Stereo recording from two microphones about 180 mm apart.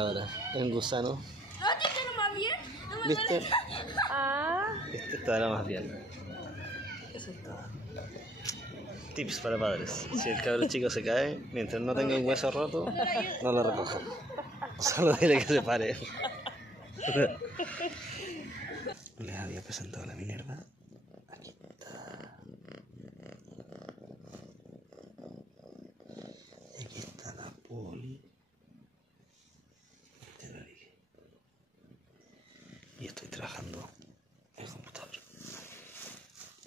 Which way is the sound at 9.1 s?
5° right (ahead or behind).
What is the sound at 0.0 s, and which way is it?
Speech, 30° right (ahead or behind).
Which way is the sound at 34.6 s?
15° right (ahead or behind).